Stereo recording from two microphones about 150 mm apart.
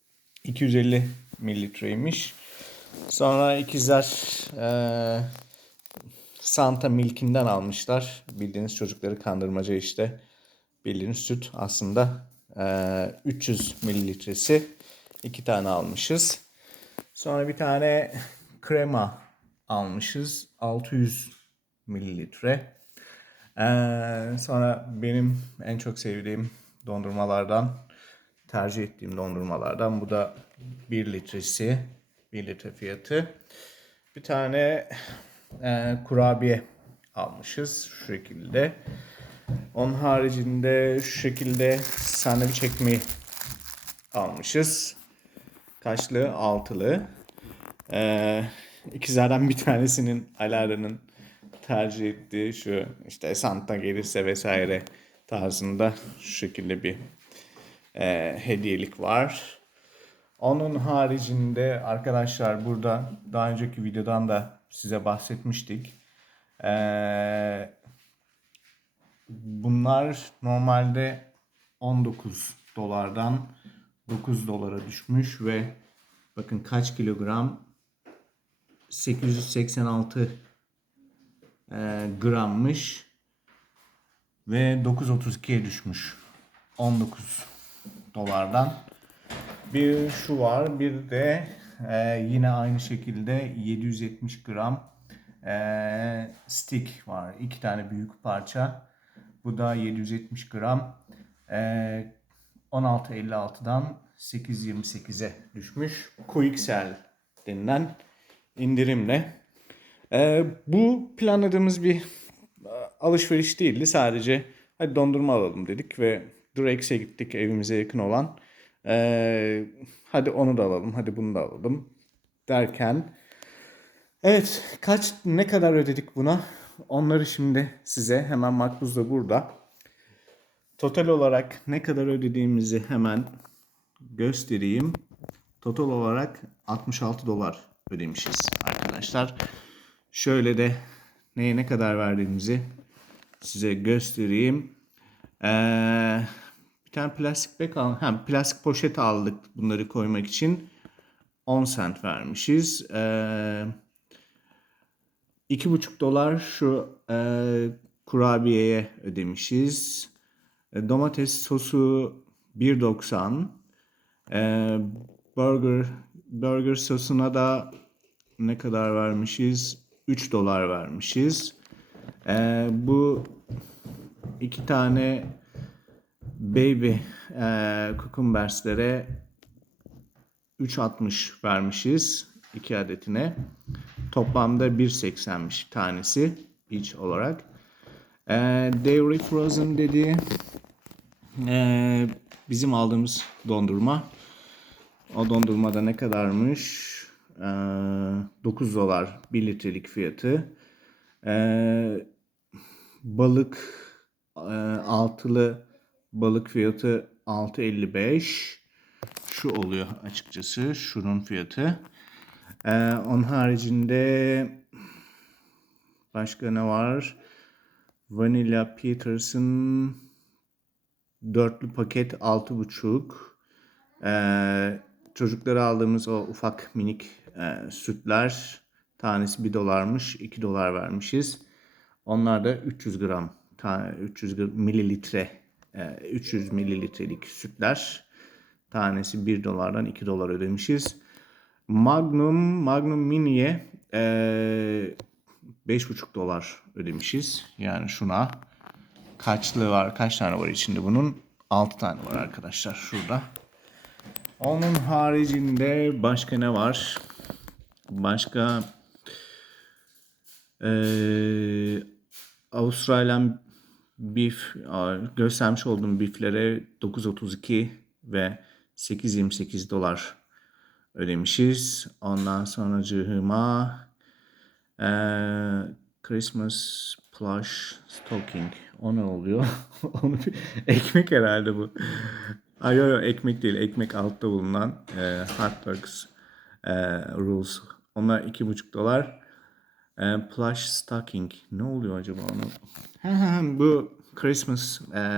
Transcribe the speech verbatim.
iki yüz elli mililitreymiş. Sonra ikizler e, Santa Milk'inden almışlar. Bildiğiniz çocukları kandırmaca işte. Bildiğiniz süt aslında e, üç yüz mililitresi. iki tane almışız. Sonra bir tane krema almışız. altı yüz mililitre. E, sonra benim en çok sevdiğim dondurmalardan, tercih ettiğim dondurmalardan. Bu da bir litresi. bir litre fiyatı. Bir tane e, kurabiye almışız şu şekilde. Onun haricinde şu şekilde sandviç ekmeği almışız. Kaçlı? Altılı. E, ikizlerden bir tanesinin, Alara'nın tercih ettiği şu işte Santa gelirse vesaire tarzında şu şekilde bir e, hediyelik var. Onun haricinde arkadaşlar burada daha önceki videodan da size bahsetmiştik. Ee, bunlar normalde on dokuz dolardan dokuz dolara düşmüş ve bakın kaç kilogram? sekiz yüz seksen altı e, grammış ve dokuz otuz ikiye düşmüş on dokuz dolardan. Bir şu var, bir de e, yine aynı şekilde yedi yüz yetmiş gram e, stick var. İki tane büyük parça. Bu da yedi yüz yetmiş gram. E, on altı elli altıdan sekiz yüz yirmi sekize düşmüş. Quicksell denilen indirimle. E, bu planladığımız bir alışveriş değildi. Sadece hadi dondurma alalım dedik ve Drex'e gittik, evimize yakın olan. Ee, hadi onu da alalım, hadi bunu da alalım derken evet, kaç ne kadar ödedik buna, onları şimdi size hemen makbuzda burada total olarak ne kadar ödediğimizi hemen göstereyim. Total olarak altmış altı dolar ödemişiz arkadaşlar. Şöyle de neye ne kadar verdiğimizi size göstereyim. Eee Bir tane plastik bek aldık. Hem plastik poşet aldık bunları koymak için. on cent vermişiz. Ee, iki buçuk dolar şu e, kurabiyeye ödemişiz. E, domates sosu bir doksan. E, burger burger sosuna da ne kadar vermişiz? üç dolar vermişiz. E, bu iki tane Baby e, cucumbers'lere üç altmış vermişiz iki adetine. Toplamda bir seksenmiş tanesi each olarak. E, Dairy Frozen dediği e, bizim aldığımız dondurma. O dondurmada ne kadarmış? E, dokuz dolar bir litrelik fiyatı. E, balık e, altılı balık fiyatı altı elli beş. Şu oluyor açıkçası şunun fiyatı. Ee, onun haricinde başka ne var? Vanilla Peterson dörtlü paket altı buçuk. Ee, çocuklara aldığımız o ufak minik e, sütler tanesi bir dolarmış. iki dolar vermişiz. Onlar da üç yüz gram, üç yüz mililitre, üç yüz mililitrelik sütler. Tanesi bir dolardan iki dolar ödemişiz. Magnum, Magnum Mini'ye e, beş buçuk dolar ödemişiz. Yani şuna kaçlı var? Kaç tane var içinde bunun? altı tane var arkadaşlar şurada. Onun haricinde başka ne var? Başka e, Australian beef, göstermiş olduğum beeflere dokuz otuz iki ve sekiz yirmi sekiz dolar ödemişiz. Ondan sonra cıhıma e, Christmas plush stocking. O ne oluyor? Onu bir, ekmek herhalde bu. Ay yok yok, ekmek değil. Ekmek altta bulunan e, Hotdogs e, rules. Onlar iki buçuk dolar. E, plush stocking. Ne oluyor acaba onu? Bu Christmas e,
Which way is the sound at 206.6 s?
15° left (ahead or behind).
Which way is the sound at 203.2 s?
90° right.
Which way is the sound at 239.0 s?
15° left (ahead or behind).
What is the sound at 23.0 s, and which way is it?
Speech, 15° left (ahead or behind).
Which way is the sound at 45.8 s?
Centre (ahead or behind).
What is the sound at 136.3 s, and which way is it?
Speech, centre (ahead or behind).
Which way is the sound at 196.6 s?
90° right.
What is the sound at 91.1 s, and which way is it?
Speech, centre (ahead or behind).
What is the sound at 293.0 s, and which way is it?
Speech, 20° right (ahead or behind).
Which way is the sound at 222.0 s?
20° left (ahead or behind).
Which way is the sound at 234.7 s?
90° right.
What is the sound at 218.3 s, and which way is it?
Speech, 90° right.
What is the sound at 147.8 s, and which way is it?
Speech, centre (ahead or behind).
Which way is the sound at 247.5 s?
Centre (ahead or behind).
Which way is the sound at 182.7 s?
15° left (ahead or behind).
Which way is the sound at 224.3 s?
20° left (ahead or behind).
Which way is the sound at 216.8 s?
90° right.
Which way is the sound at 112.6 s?
15° left (ahead or behind).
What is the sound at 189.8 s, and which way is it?
Speech, 30° right (ahead or behind).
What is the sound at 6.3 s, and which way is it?
Speech, 5° left (ahead or behind).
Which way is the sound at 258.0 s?
5° left (ahead or behind).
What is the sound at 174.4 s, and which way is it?
Speech, 15° left (ahead or behind).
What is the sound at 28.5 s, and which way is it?
Speech, 20° left (ahead or behind).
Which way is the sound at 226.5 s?
90° right.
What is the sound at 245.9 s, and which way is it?
Speech, 20° left (ahead or behind).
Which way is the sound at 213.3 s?
20° left (ahead or behind).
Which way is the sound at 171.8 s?
15° left (ahead or behind).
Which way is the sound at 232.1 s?
5° right (ahead or behind).